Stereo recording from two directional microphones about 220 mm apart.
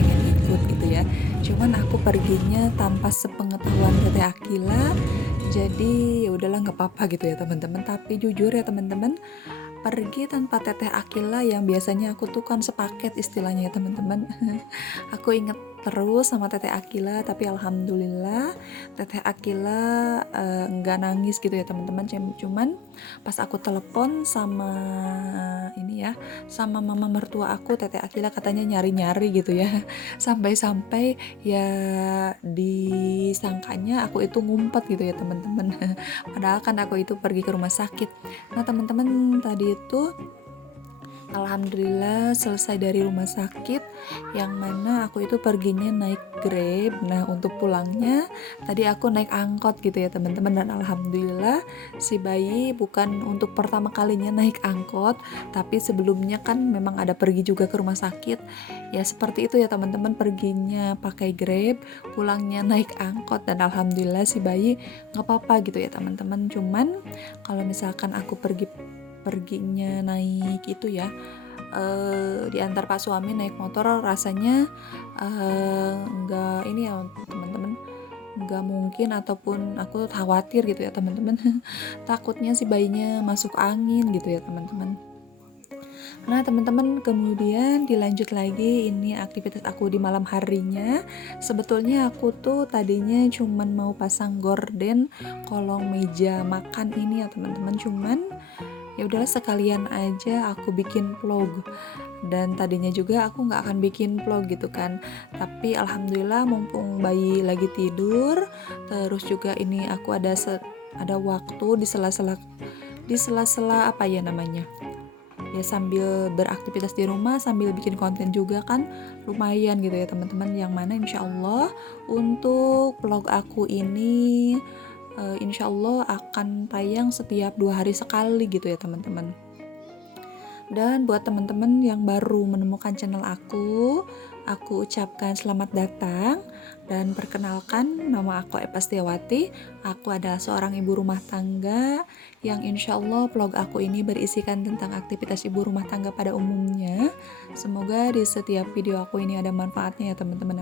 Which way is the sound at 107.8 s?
45° left (ahead or behind).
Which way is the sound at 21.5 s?
45° left (ahead or behind).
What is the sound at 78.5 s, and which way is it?
Speech, 45° left (ahead or behind).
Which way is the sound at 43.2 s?
45° left (ahead or behind).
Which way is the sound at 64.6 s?
45° left (ahead or behind).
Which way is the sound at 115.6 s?
45° left (ahead or behind).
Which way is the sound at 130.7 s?
45° left (ahead or behind).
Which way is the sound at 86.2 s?
45° left (ahead or behind).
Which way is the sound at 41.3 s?
45° left (ahead or behind).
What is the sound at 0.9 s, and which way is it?
A woman's voice, 45° left (ahead or behind).